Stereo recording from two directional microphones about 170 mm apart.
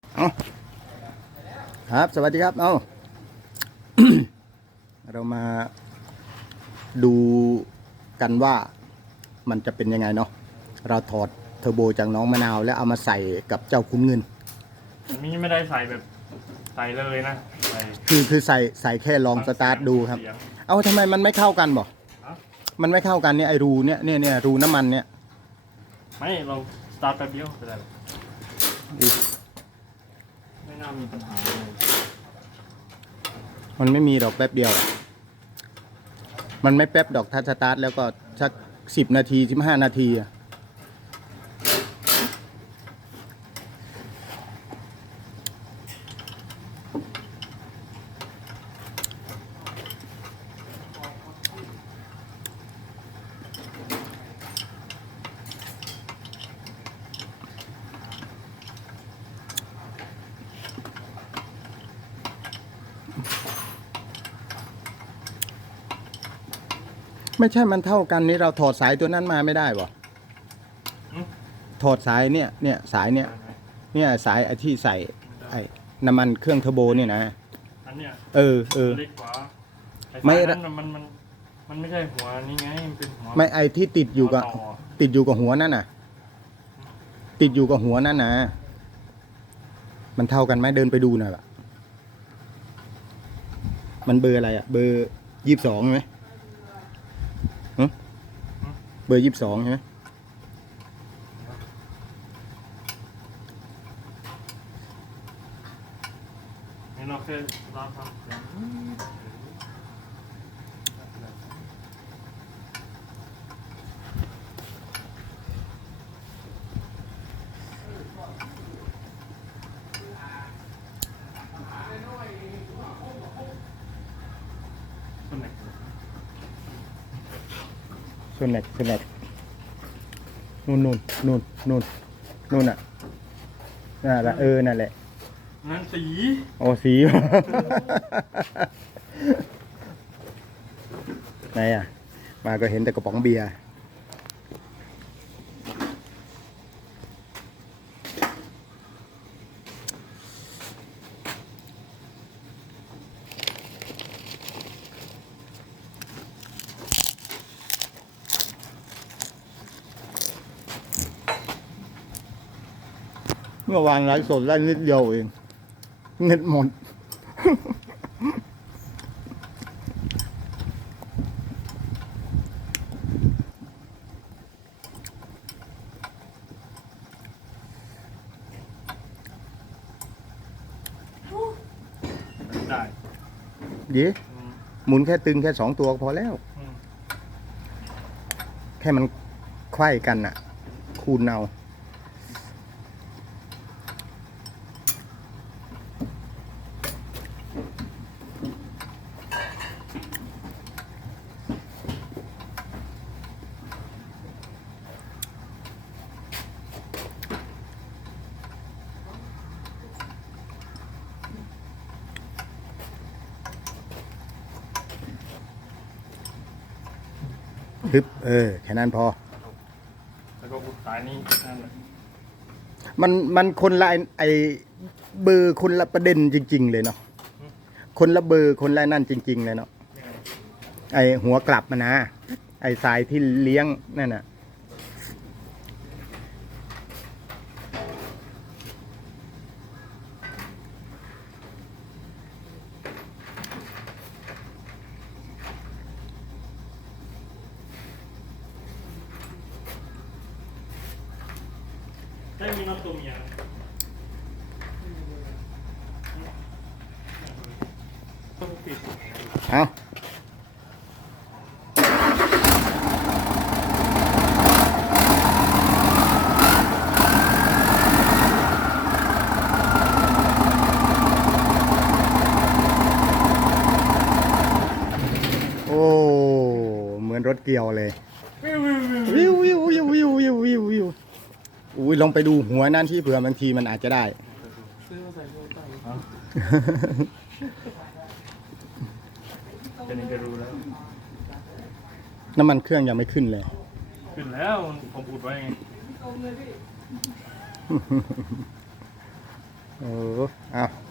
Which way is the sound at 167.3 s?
20° right (ahead or behind).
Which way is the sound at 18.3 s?
25° right (ahead or behind).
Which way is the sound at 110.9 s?
30° right (ahead or behind).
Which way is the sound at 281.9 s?
35° right (ahead or behind).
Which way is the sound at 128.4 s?
Centre (ahead or behind).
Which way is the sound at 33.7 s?
35° right (ahead or behind).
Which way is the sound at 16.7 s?
5° left (ahead or behind).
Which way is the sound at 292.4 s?
30° right (ahead or behind).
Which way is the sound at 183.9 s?
20° right (ahead or behind).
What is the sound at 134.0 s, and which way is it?
Speech, 5° left (ahead or behind).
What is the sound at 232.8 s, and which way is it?
Speech, 5° right (ahead or behind).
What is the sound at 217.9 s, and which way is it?
Speech, 20° right (ahead or behind).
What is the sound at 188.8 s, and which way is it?
Speech, 15° right (ahead or behind).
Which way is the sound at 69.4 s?
30° right (ahead or behind).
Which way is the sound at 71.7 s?
35° right (ahead or behind).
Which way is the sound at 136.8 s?
5° left (ahead or behind).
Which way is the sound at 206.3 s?
60° left (ahead or behind).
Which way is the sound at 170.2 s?
Centre (ahead or behind).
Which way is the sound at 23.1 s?
35° right (ahead or behind).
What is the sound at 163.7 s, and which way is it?
Speech, 30° right (ahead or behind).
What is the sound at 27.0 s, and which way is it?
Speech, 15° left (ahead or behind).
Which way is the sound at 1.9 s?
30° right (ahead or behind).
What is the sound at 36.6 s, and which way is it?
A man's voice, 30° right (ahead or behind).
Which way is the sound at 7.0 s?
30° right (ahead or behind).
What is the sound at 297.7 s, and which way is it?
Speech, 20° right (ahead or behind).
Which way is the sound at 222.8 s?
20° right (ahead or behind).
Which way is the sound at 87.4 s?
30° right (ahead or behind).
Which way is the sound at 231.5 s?
15° right (ahead or behind).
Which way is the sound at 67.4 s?
30° right (ahead or behind).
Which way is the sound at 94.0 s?
35° right (ahead or behind).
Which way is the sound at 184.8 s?
20° right (ahead or behind).